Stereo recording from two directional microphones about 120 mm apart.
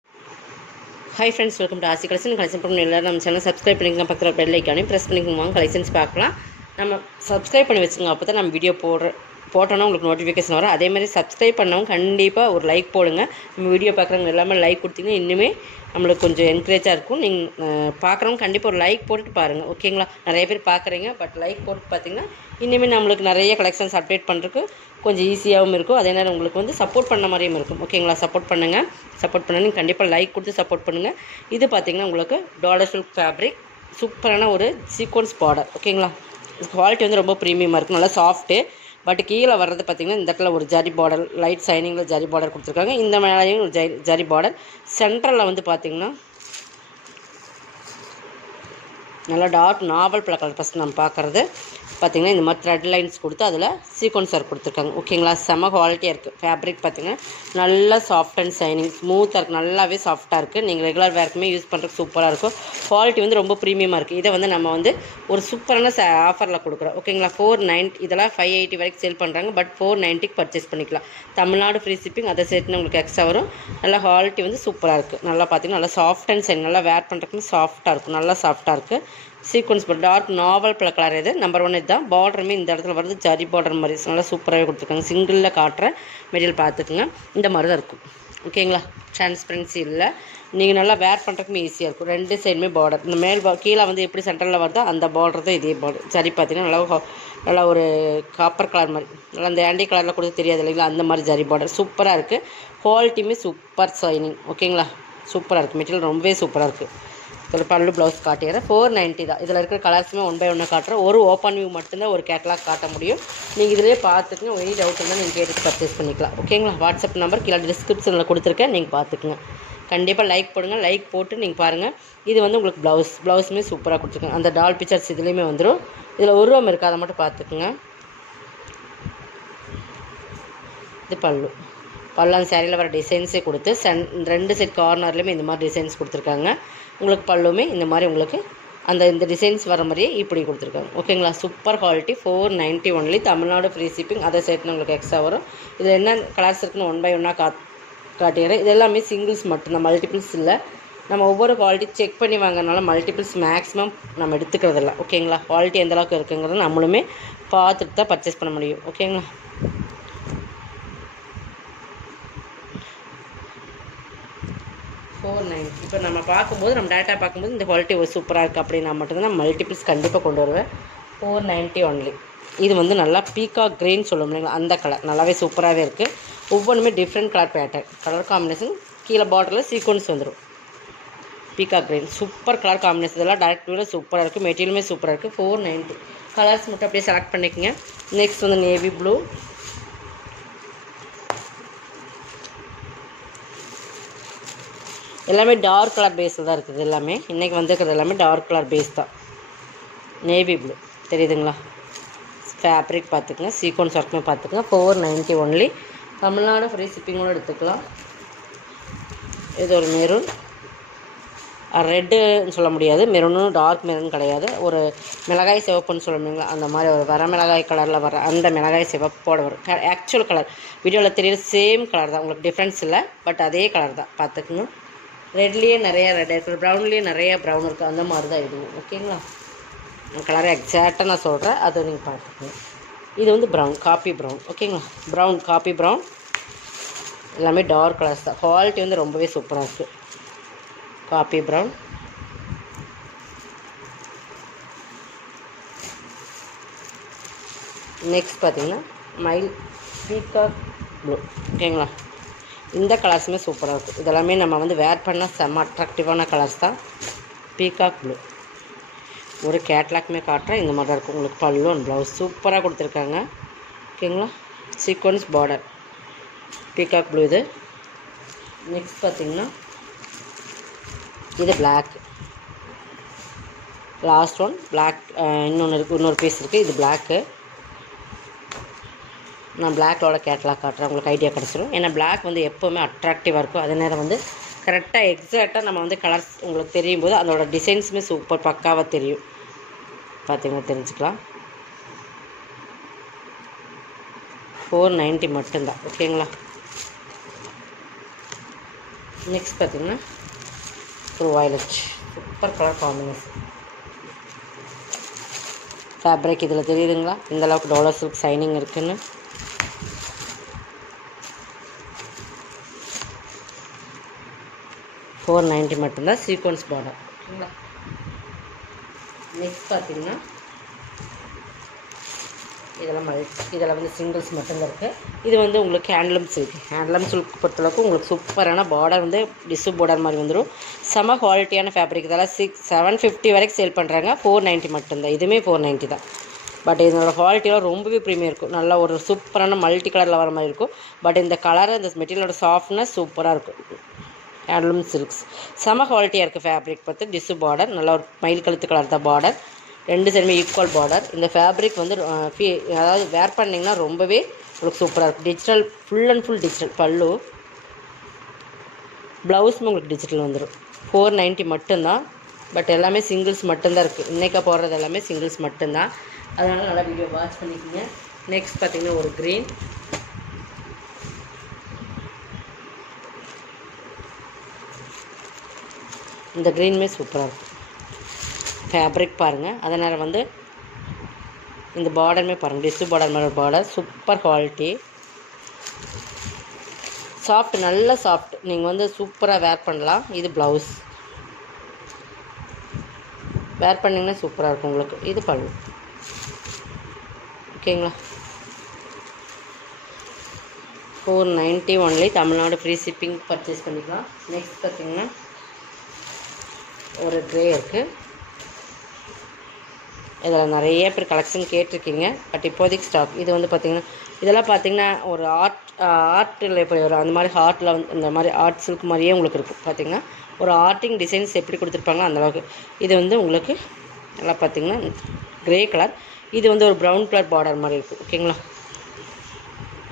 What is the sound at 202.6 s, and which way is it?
Speech, 70° left (ahead or behind).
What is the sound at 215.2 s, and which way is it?
Speech, 90° left.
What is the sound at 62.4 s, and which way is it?
Speech, 55° left (ahead or behind).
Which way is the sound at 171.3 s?
75° left (ahead or behind).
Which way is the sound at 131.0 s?
90° left.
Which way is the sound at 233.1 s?
70° left (ahead or behind).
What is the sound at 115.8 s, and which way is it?
Speech, 90° left.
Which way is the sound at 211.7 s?
70° left (ahead or behind).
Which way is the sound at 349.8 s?
90° left.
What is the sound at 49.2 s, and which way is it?
A woman's voice, 90° left.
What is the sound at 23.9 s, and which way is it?
A woman's voice, 80° left.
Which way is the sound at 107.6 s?
80° left.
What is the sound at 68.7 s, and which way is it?
A woman's voice, 90° left.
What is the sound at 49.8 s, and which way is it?
Speech, 60° left (ahead or behind).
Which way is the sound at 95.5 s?
65° left (ahead or behind).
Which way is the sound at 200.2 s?
70° left (ahead or behind).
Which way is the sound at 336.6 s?
60° left (ahead or behind).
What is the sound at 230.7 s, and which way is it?
Speech, 75° left (ahead or behind).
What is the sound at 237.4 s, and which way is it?
Speech, 90° left.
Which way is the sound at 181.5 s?
75° left (ahead or behind).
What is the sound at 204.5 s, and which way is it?
Speech, 35° left (ahead or behind).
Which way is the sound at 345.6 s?
55° left (ahead or behind).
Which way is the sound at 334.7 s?
70° left (ahead or behind).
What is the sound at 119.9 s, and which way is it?
Speech, 90° left.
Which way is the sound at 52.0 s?
60° left (ahead or behind).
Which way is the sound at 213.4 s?
50° left (ahead or behind).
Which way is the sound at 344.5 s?
50° left (ahead or behind).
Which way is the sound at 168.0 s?
90° left.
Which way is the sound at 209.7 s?
90° left.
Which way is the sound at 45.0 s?
75° left (ahead or behind).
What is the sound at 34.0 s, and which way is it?
A woman's voice, 90° left.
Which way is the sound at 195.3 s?
60° left (ahead or behind).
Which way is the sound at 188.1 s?
90° left.